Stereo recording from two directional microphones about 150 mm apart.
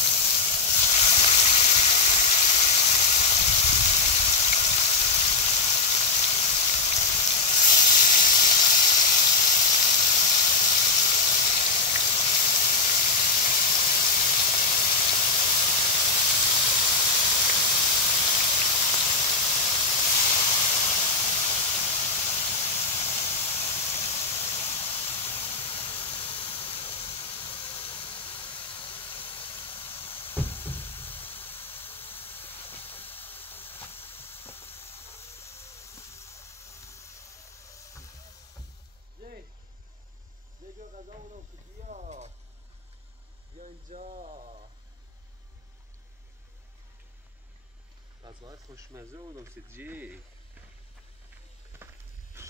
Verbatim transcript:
غذای خوشمزه و نوسیجی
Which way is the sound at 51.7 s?
15° right (ahead or behind).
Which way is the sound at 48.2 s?
30° right (ahead or behind).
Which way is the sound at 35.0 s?
15° left (ahead or behind).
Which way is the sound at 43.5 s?
60° right (ahead or behind).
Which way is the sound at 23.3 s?
40° left (ahead or behind).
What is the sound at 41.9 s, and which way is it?
Snake, 50° right (ahead or behind).